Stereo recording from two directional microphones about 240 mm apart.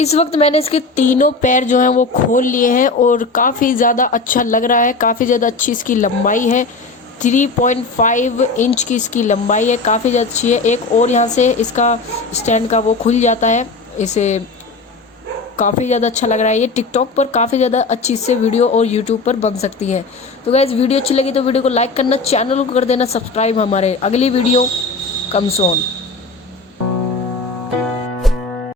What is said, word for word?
इस वक्त मैंने इसके तीनों पैर जो हैं वो खोल लिए हैं और काफ़ी ज़्यादा अच्छा लग रहा है। काफ़ी ज़्यादा अच्छी इसकी लंबाई है, थ्री पॉइंट फाइव इंच की इसकी लंबाई है, काफ़ी ज़्यादा अच्छी है। एक और यहाँ से इसका स्टैंड का वो खुल जाता है, इसे काफ़ी ज़्यादा अच्छा लग रहा है। ये टिकटॉक पर काफ़ी ज़्यादा अच्छी इससे वीडियो और यूट्यूब पर बन सकती है। तो गाइस वीडियो अच्छी लगी तो वीडियो को लाइक करना, चैनल को कर देना सब्सक्राइब। हमारे अगली वीडियो कम सून।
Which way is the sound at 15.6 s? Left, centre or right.
Left.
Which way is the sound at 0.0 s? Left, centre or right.
Left.